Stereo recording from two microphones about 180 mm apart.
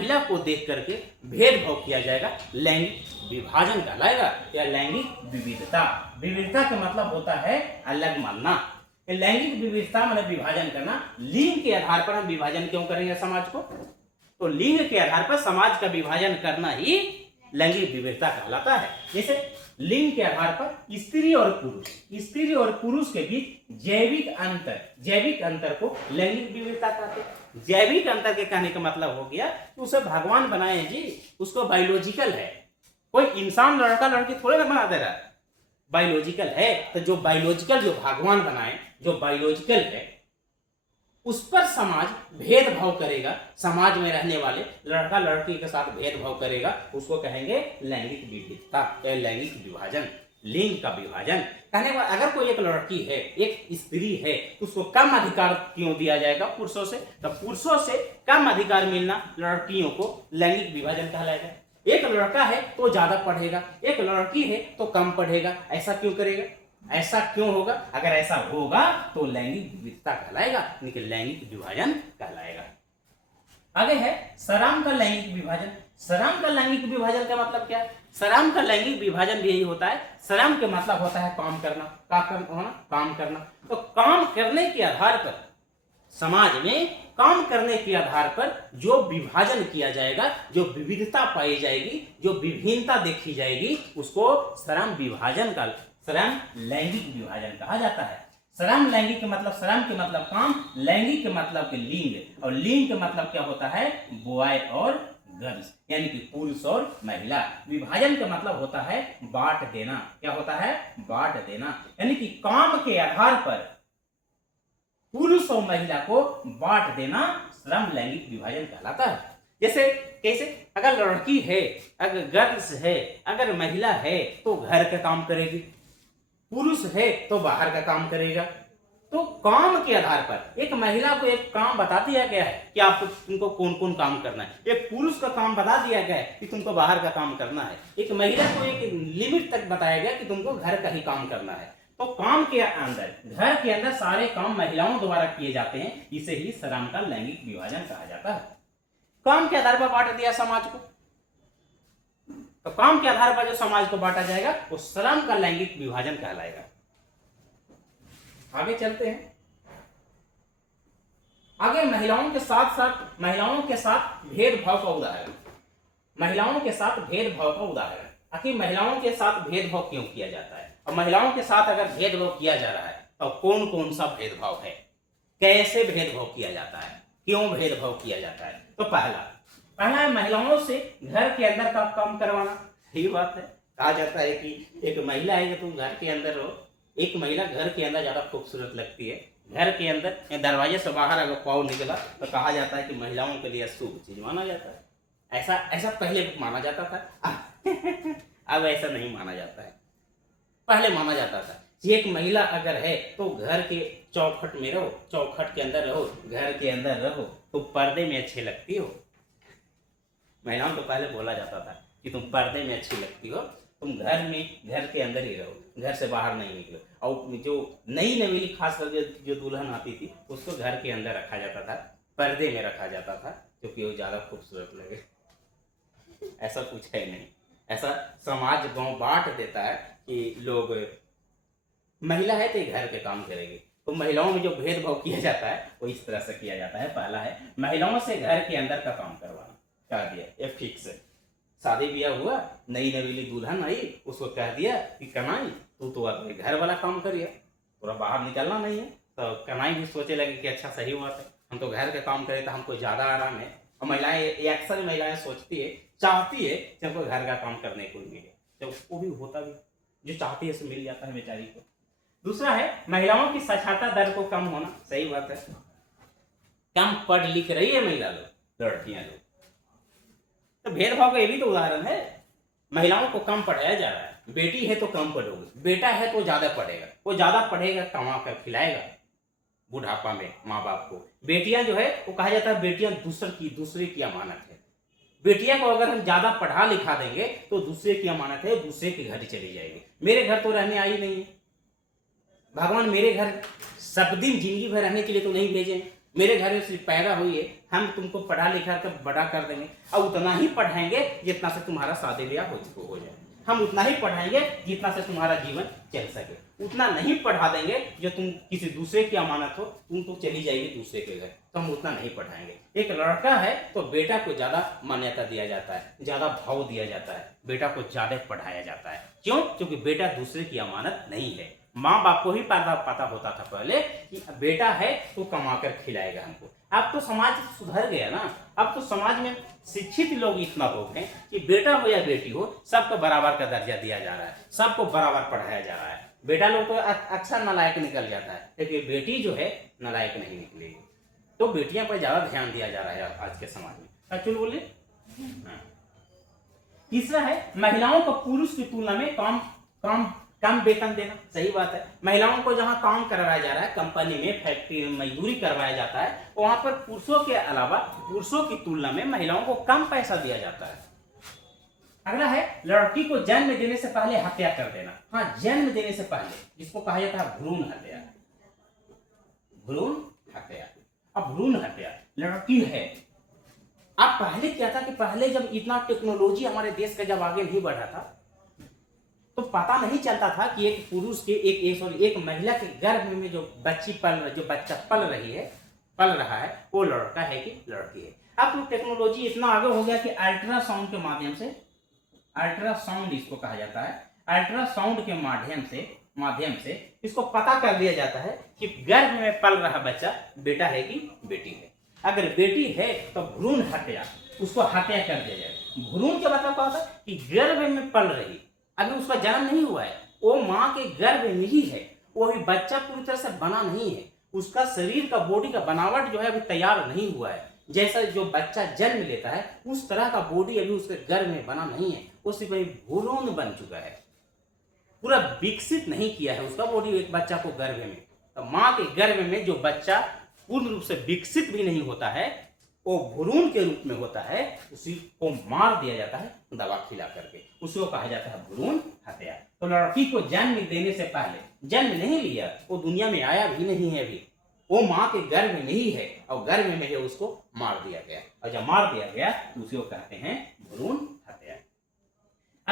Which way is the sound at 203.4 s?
20° right (ahead or behind).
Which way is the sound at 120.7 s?
5° left (ahead or behind).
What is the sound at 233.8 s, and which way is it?
Speech, 10° right (ahead or behind).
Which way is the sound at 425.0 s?
15° right (ahead or behind).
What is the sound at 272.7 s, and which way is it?
Speech, 25° right (ahead or behind).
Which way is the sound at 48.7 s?
25° right (ahead or behind).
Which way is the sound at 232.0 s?
20° right (ahead or behind).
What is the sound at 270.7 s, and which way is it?
Speech, 5° right (ahead or behind).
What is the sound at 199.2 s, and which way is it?
A man's voice, 10° right (ahead or behind).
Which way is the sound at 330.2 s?
15° left (ahead or behind).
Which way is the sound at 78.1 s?
Centre (ahead or behind).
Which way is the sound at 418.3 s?
20° right (ahead or behind).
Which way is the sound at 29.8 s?
20° right (ahead or behind).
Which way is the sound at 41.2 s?
25° right (ahead or behind).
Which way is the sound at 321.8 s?
10° right (ahead or behind).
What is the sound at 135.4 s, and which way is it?
Speech, 20° right (ahead or behind).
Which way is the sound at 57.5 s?
10° left (ahead or behind).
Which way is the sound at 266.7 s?
30° right (ahead or behind).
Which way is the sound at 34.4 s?
10° left (ahead or behind).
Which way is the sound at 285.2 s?
15° right (ahead or behind).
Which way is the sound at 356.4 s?
10° left (ahead or behind).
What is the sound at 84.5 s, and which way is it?
Speech, 15° right (ahead or behind).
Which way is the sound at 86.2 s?
25° right (ahead or behind).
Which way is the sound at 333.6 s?
10° right (ahead or behind).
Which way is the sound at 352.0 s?
15° right (ahead or behind).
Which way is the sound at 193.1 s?
20° right (ahead or behind).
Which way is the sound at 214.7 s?
20° right (ahead or behind).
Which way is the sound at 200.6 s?
25° right (ahead or behind).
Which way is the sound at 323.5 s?
20° right (ahead or behind).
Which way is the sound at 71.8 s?
Centre (ahead or behind).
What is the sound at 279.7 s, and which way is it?
Speech, 15° right (ahead or behind).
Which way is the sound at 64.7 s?
25° right (ahead or behind).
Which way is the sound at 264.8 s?
10° right (ahead or behind).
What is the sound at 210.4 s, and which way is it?
A man's voice, 15° right (ahead or behind).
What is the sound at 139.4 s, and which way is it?
Speech, 20° right (ahead or behind).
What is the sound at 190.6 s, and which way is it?
Speech, 5° left (ahead or behind).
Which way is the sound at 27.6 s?
10° left (ahead or behind).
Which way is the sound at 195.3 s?
25° right (ahead or behind).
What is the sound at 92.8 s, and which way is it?
Speech, 15° right (ahead or behind).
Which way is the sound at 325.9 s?
15° right (ahead or behind).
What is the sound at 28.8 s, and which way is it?
Speech, 5° right (ahead or behind).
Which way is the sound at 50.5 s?
10° right (ahead or behind).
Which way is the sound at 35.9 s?
10° right (ahead or behind).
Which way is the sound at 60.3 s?
15° right (ahead or behind).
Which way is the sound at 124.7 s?
15° right (ahead or behind).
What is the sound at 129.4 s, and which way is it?
Speech, 20° right (ahead or behind).